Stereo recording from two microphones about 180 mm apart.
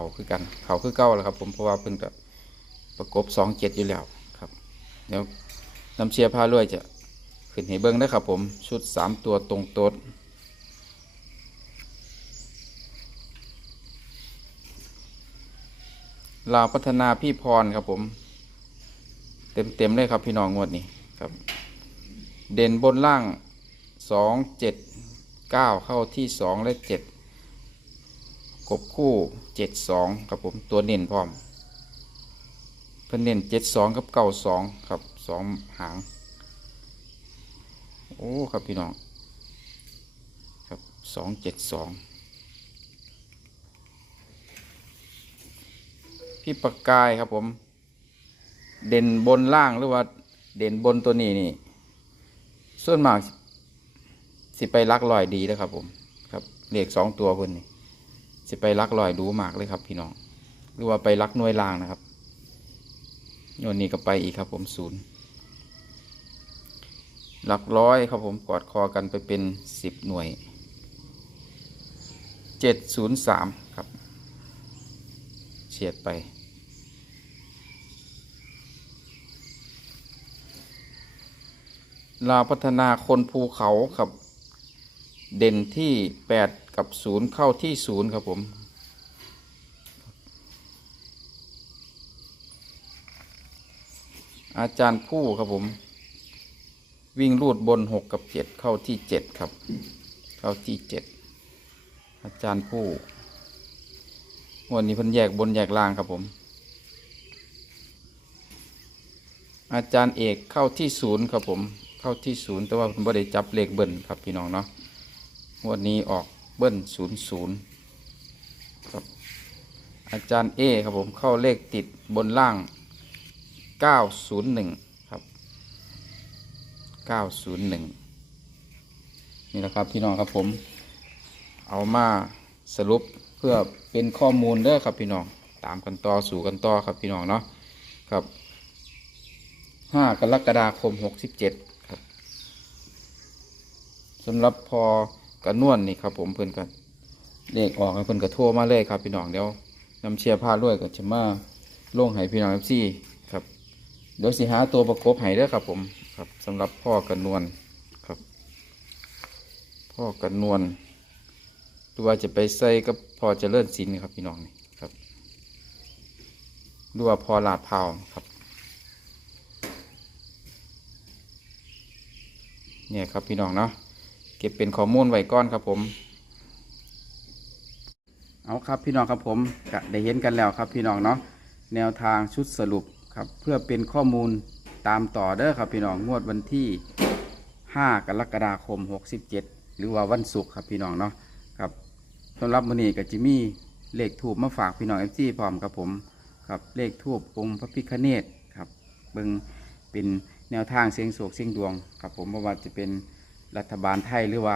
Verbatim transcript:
เขาคือกันเขาคือเก่าแล้วครับผมเพราะว่าเพิ่งจะประกบสองเจ็ดอยู่แล้วครับเดี๋ยวน้ำเชียร์พารวยจะขึ้นให้เบิ้งนะครับผมชุดสามตัวตรงโต๊ดลาวพัฒนาพี่พรครับผมเต็มเต็มเลยครับพี่น้องงวดนี้ครับเด่นบนล่างสองเจ็ดเก้าเข้าที่สองและเจ็ดกบคู่เจ็ดสองครับผมตัวเน้นพร้อมเพิ่นเน้นเจ็ดสองกับเก้าสองครับสองหางโอ้ครับพี่น้องครับสองเจ็ดสองพี่ประกายครับผมเด่นบนล่างหรือว่าเด่นบนตัวนี้นี่ส่วนมากสิไปลักลอยดีแล้วครับผมครับเลขสองตัวคนนี้สิไปลักลอยดูมากเลยครับพี่น้องหรือว่าไปลักหน่วยล่างนะครับโยนนี้ก็ไปอีกครับผมศูนย์หลักร้อยครับผมกอดคอกันไปเป็นสิบหน่วยเจ็ดศูนย์สามครับเฉียดไปลาวพัฒนาคนภูเขาครับเด่นที่แปดกับศูนย์เข้าที่ศูนย์ครับผมอาจารย์ผู้ครับผมวิ่งรูดบนหกกับเจ็ดเข้าที่เจ็ดครับเข้าที่เจ็ดอาจารย์ผู้วันนี้เพิ่นแยกบนแยกล่างครับผมอาจารย์เอกเข้าที่ศูนย์ครับผมเข้าที่ศูนย์แต่ว่าผมไม่ได้จับเลขเบิ้ลครับพี่น้องเนาะวันนี้ออกเบิ้ลศูนย์ศูนย์ครับอาจารย์เอครับผมเข้าเลขติดบนล่างเก้าศูนย์หนึ่งครับเก้าศูนย์หนึ่งนี่แหละครับพี่น้องครับผมเอามาสรุปเพื่อเป็นข้อมูลเด้อครับพี่น้องตามกันต่อสู่กันต่อครับพี่น้องเนาะครับห้ากรกฎาคมหกสิบเจ็ดครับสำหรับพอกระนวลนี่ครับผมเพื่อนกันเลขออกให้เพื่อนกระโทรมาเลยครับพี่น้องเดี๋ยวนำเชียร์พาด้วยก็จะมาลงให้พี่น้องเอฟซีครับเดี๋ยวสิหาตัวประกบให้เด้อครับผมครับสำหรับพ่อกระนวลครับพ่อกระนวลหรือว่าจะไปใส่กับพอเจริญศิลป์ครับพี่น้องนี่ครับหรือว่าพอลาดพร้าวครับเนี่ยครับพี่น้องเนาะเก็บเป็นข้อมูลไว้ก้อนครับผมเอาครับพี่น้องครับผมก็ได้เห็นกันแล้วครับพี่น้องเนาะแนวทางชุดสรุปครับเพื่อเป็นข้อมูลตามต่อเด้อครับพี่น้องงวดวันที่ห้ากรกฎาคมหกสิบเจ็ดหรือว่าวันศุกร์ครับพี่น้องเนาะครับสำหรับมื้อนี้ก็จะมีเลขทูบมาฝากพี่น้อง เอฟ ซี พร้อมครับผมครับเลขทูบองค์พระพิฆเนศครับเบิ่งเป็นแนวทางเสียงโศกเสียงดวงครับผมเพราะว่าจะเป็นรัฐบาลไทยหรือว่า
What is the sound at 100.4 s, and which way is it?
Speech, centre (ahead or behind).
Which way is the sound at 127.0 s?
Centre (ahead or behind).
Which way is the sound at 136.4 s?
5° left (ahead or behind).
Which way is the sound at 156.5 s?
5° left (ahead or behind).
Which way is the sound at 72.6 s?
Centre (ahead or behind).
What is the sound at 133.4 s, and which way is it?
Cricket, 15° left (ahead or behind).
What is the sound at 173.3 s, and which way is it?
Cricket, 5° left (ahead or behind).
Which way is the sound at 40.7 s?
Centre (ahead or behind).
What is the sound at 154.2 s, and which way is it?
Speech, 30° left (ahead or behind).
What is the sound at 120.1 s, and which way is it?
Speech, 5° left (ahead or behind).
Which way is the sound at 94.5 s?
Centre (ahead or behind).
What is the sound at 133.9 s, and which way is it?
Speech, 25° left (ahead or behind).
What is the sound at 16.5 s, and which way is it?
Speech, centre (ahead or behind).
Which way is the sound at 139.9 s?
25° left (ahead or behind).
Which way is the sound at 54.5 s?
10° left (ahead or behind).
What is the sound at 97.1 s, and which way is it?
Speech, 5° left (ahead or behind).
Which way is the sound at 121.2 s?
5° left (ahead or behind).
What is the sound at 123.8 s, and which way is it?
Speech, centre (ahead or behind).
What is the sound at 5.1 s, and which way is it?
Speech, centre (ahead or behind).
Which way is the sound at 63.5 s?
5° left (ahead or behind).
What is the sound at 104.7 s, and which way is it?
Speech, centre (ahead or behind).